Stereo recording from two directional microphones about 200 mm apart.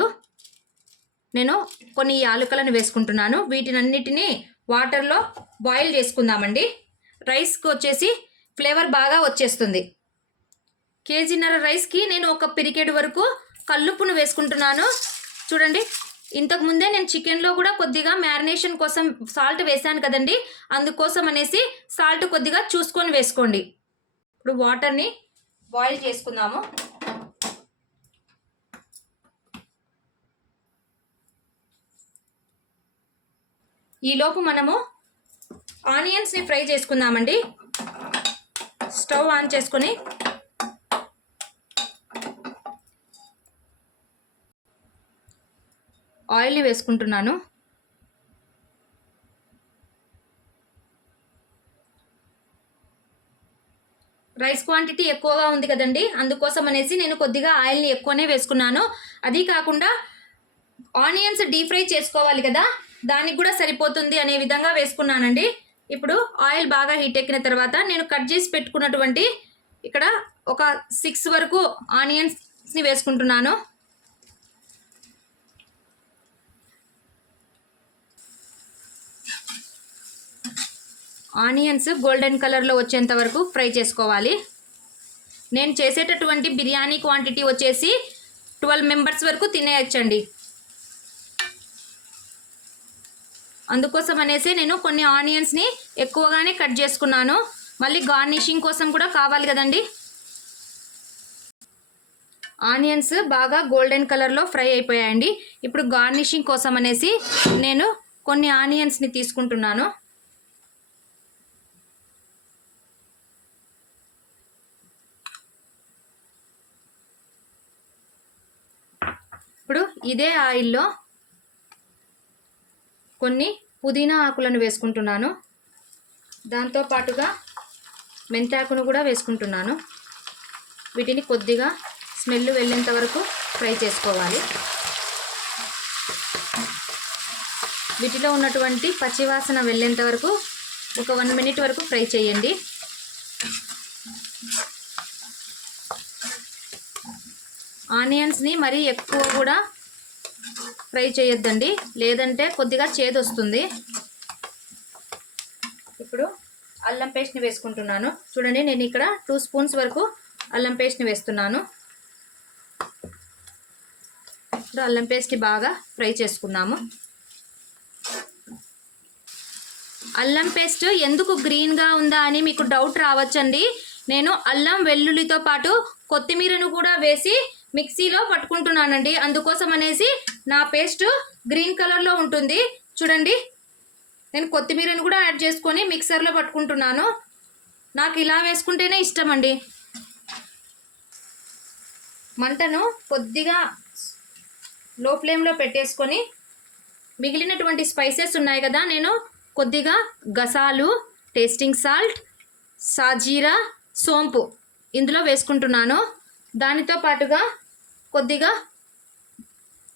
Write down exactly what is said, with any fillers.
నేను కొన్ని యాలకులను వేసుకుంటున్నాను. వీటినన్నిటినీ వాటర్లో బాయిల్ చేసుకుందామండి. రైస్కి వచ్చేసి ఫ్లేవర్ బాగా వచ్చేస్తుంది. కేజీన్నర రైస్కి నేను ఒక పిరికెడు వరకు కల్లుప్పును వేసుకుంటున్నాను. చూడండి, ఇంతకుముందే నేను చికెన్లో కూడా కొద్దిగా మ్యారినేషన్ కోసం సాల్ట్ వేసాను కదండి, అందుకోసం అనేసి సాల్ట్ కొద్దిగా చూసుకొని వేసుకోండి. ఇప్పుడు వాటర్ని బాయిల్ చేసుకుందాము. ఈలోపు మనము ఆనియన్స్ని ఫ్రై చేసుకుందామండి. స్టవ్ ఆన్ చేసుకొని ఆయిల్ని వేసుకుంటున్నాను. రైస్ క్వాంటిటీ ఎక్కువగా ఉంది కదండి, అందుకోసం అనేసి నేను కొద్దిగా ఆయిల్ని ఎక్కువనే వేసుకున్నాను. అది కాకుండా ఆనియన్స్ డీప్ ఫ్రై చేసుకోవాలి కదా, దానికి కూడా సరిపోతుంది అనే విధంగా వేసుకున్నానండి. ఇప్పుడు ఆయిల్ బాగా హీట్ ఎక్కిన తర్వాత నేను కట్ చేసి పెట్టుకున్నటువంటి ఇక్కడ ఒక సిక్స్ వరకు ఆనియన్స్ని వేసుకుంటున్నాను. ఆనియన్స్ గోల్డెన్ కలర్లో వచ్చేంత వరకు ఫ్రై చేసుకోవాలి. నేను చేసేటటువంటి బిర్యానీ క్వాంటిటీ వచ్చేసి ట్వెల్వ్ మెంబర్స్ వరకు తినేయచ్చండి. అందుకోసం అనేసి నేను కొన్ని ఆనియన్స్ని ఎక్కువగానే కట్ చేసుకున్నాను. మళ్ళీ గార్నిషింగ్ కోసం కూడా కావాలి కదండి. ఆనియన్స్ బాగా గోల్డెన్ కలర్లో ఫ్రై అయిపోయాయండి. ఇప్పుడు గార్నిషింగ్ కోసం అనేసి నేను కొన్ని ఆనియన్స్ని తీసుకుంటున్నాను. ఇప్పుడు ఇదే ఆయిల్లో కొన్ని పుదీనా ఆకులను వేసుకుంటున్నాను. దాంతో పాటుగా మెంతాకును కూడా వేసుకుంటున్నాను. వీటిని కొద్దిగా స్మెల్ వెళ్ళేంత వరకు ఫ్రై చేసుకోవాలి. వీటిలో ఉన్నటువంటి పచ్చివాసన వెళ్ళేంత వరకు ఒక వన్ మినిట్ వరకు ఫ్రై చేయండి. ఆనియన్స్ని మరీ ఎక్కువ కూడా ఫ్రై చేయొద్దండి, లేదంటే కొద్దిగా చేదు వస్తుంది. ఇప్పుడు అల్లం పేస్ట్ని వేసుకుంటున్నాను. చూడండి, నేను ఇక్కడ టూ స్పూన్స్ వరకు అల్లం పేస్ట్ని వేస్తున్నాను. ఇప్పుడు అల్లం పేస్ట్ని బాగా ఫ్రై చేసుకుందాము. అల్లం పేస్ట్ ఎందుకు గ్రీన్గా ఉందా అని మీకు డౌట్ రావచ్చండి. నేను అల్లం వెల్లుల్లితో పాటు కొత్తిమీరను కూడా వేసి మిక్సీలో పట్టుకుంటున్నానండి. అందుకోసం అనేసి నా పేస్ట్ గ్రీన్ కలర్లో ఉంటుంది. చూడండి, నేను కొత్తిమీరను కూడా యాడ్ చేసుకొని మిక్సర్లో పట్టుకుంటున్నాను. నాకు ఇలా వేసుకుంటేనే ఇష్టం అండి. మంటను కొద్దిగా లో ఫ్లేమ్లో పెట్టేసుకొని మిగిలినటువంటి స్పైసెస్ ఉన్నాయి కదా, నేను కొద్దిగా గసాలు, టేస్టింగ్ సాల్ట్, సాజీరా, సోంపు ఇందులో వేసుకుంటున్నాను. దానితో పాటుగా కొద్దిగా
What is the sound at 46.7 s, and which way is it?
A woman's voice, 45° left (ahead or behind).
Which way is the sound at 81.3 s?
55° left (ahead or behind).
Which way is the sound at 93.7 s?
55° left (ahead or behind).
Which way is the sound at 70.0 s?
55° left (ahead or behind).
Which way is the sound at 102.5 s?
55° left (ahead or behind).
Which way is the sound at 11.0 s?
55° left (ahead or behind).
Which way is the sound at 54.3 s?
50° left (ahead or behind).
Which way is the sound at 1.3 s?
55° left (ahead or behind).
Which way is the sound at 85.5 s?
55° left (ahead or behind).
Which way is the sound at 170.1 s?
55° left (ahead or behind).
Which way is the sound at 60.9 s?
45° left (ahead or behind).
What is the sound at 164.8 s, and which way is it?
A woman's voice, 55° left (ahead or behind).